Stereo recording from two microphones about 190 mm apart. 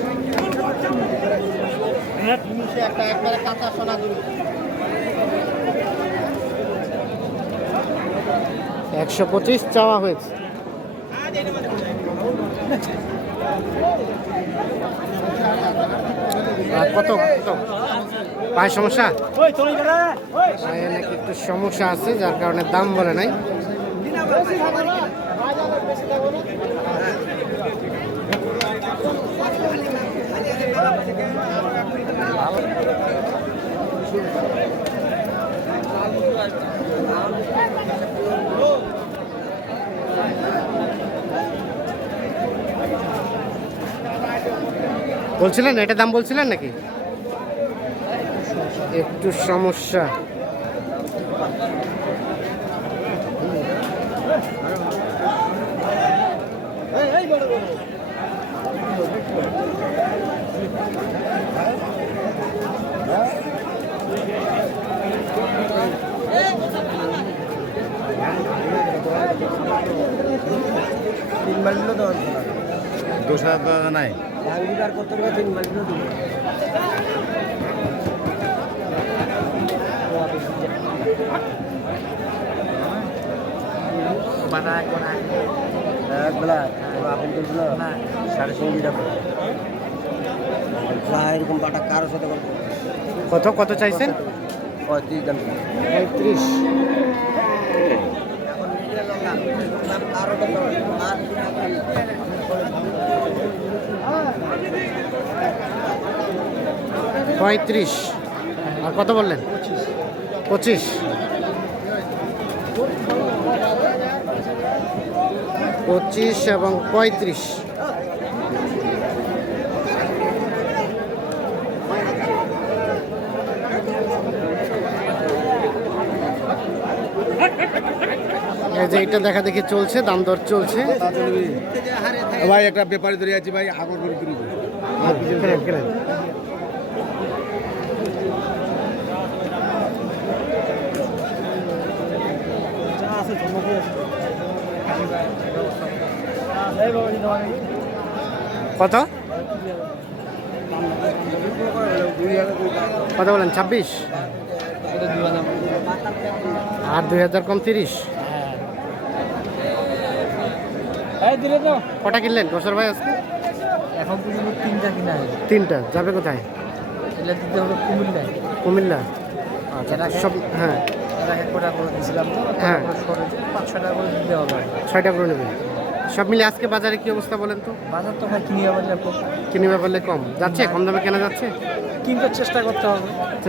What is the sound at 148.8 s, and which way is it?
Speech, centre (ahead or behind).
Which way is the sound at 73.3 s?
55° right (ahead or behind).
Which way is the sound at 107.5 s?
Centre (ahead or behind).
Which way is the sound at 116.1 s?
Centre (ahead or behind).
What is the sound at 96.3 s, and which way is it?
Speech, 20° right (ahead or behind).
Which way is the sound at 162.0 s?
5° right (ahead or behind).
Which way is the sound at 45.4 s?
Centre (ahead or behind).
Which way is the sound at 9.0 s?
5° left (ahead or behind).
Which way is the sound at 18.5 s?
Centre (ahead or behind).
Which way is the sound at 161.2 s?
35° right (ahead or behind).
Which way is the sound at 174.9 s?
10° right (ahead or behind).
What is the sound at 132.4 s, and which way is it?
A man's voice, 45° left (ahead or behind).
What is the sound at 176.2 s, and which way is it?
A man's voice, 5° right (ahead or behind).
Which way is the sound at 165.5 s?
10° right (ahead or behind).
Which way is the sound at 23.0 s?
Centre (ahead or behind).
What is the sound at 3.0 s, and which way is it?
Speech, 35° right (ahead or behind).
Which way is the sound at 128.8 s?
Centre (ahead or behind).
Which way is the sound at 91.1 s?
35° left (ahead or behind).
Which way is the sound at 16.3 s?
5° right (ahead or behind).